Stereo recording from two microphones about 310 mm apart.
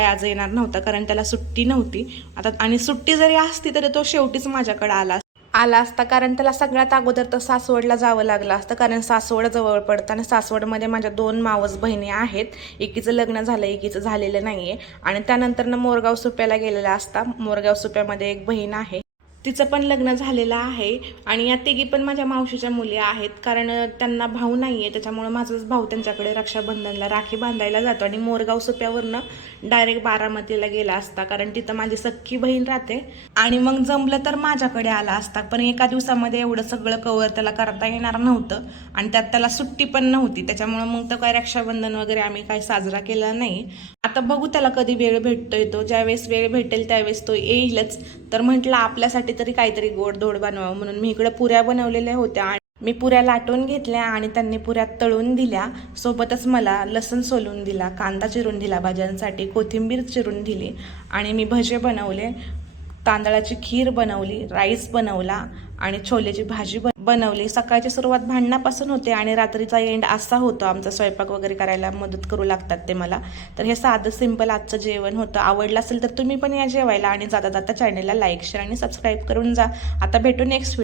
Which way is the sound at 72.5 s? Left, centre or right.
Centre.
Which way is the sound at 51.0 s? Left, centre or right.
Right.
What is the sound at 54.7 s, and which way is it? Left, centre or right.
A woman's voice, right.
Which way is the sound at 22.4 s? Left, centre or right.
Centre.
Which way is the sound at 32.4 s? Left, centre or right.
Centre.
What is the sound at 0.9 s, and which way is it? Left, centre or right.
A woman's voice, centre.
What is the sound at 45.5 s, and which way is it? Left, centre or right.
A man's voice, right.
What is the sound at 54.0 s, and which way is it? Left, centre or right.
Speech, centre.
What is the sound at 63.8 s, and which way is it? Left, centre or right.
A woman's voice, centre.